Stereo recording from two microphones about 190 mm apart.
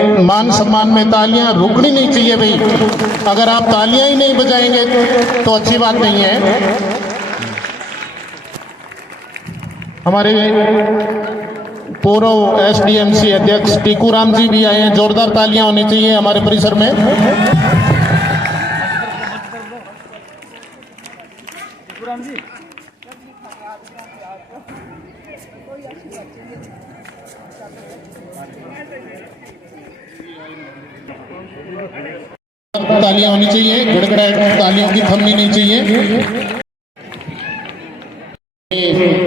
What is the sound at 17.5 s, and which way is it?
Run, 15° left (ahead or behind).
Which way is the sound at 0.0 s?
15° left (ahead or behind).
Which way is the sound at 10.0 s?
10° left (ahead or behind).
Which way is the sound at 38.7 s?
25° right (ahead or behind).